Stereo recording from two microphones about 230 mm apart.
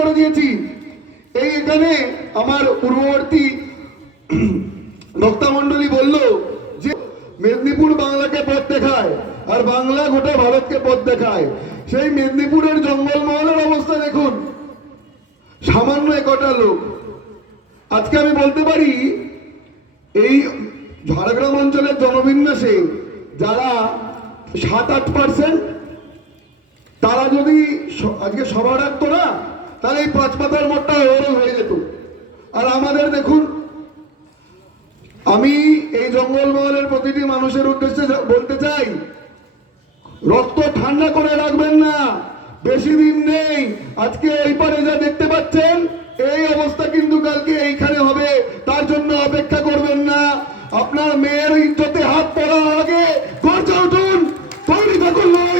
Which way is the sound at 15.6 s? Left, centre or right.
Right.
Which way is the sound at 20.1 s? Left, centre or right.
Right.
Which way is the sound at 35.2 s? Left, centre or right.
Right.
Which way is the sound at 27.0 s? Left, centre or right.
Right.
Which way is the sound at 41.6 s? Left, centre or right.
Right.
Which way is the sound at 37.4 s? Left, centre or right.
Right.